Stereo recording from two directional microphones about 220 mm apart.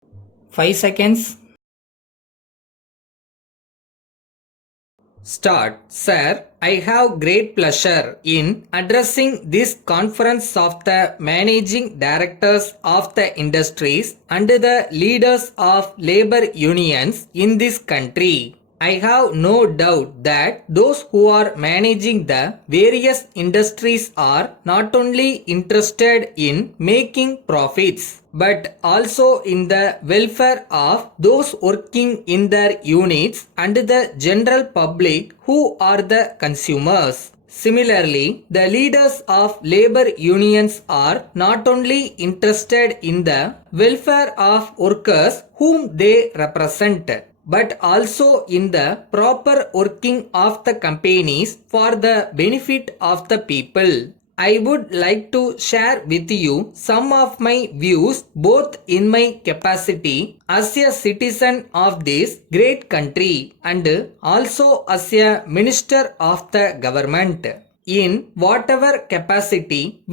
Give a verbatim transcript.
five seconds. Start. Sir, I have great pleasure in addressing this conference of the managing directors of the industries and the leaders of labor unions in this country. I have no doubt that those who are managing the various industries are not only interested in making profits, but also in the welfare of those working in their units and the general public who are the consumers. Similarly, the leaders of labor unions are not only interested in the welfare of workers whom they represent, but also in the proper working of the companies for the benefit of the people. I would like to share with you some of my views both in my capacity as a citizen of this great country and also as a minister of the government. In whatever capacity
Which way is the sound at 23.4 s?
50° left (ahead or behind).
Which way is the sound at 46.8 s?
50° left (ahead or behind).